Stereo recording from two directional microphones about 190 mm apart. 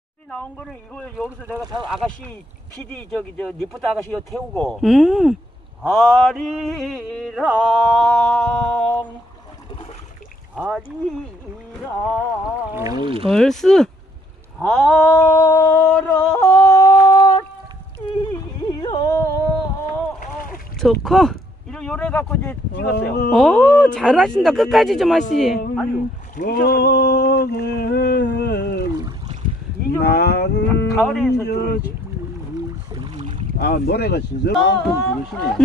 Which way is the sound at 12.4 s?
5° right (ahead or behind).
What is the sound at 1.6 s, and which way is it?
Speech, 20° right (ahead or behind).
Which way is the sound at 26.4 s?
50° left (ahead or behind).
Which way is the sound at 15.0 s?
15° left (ahead or behind).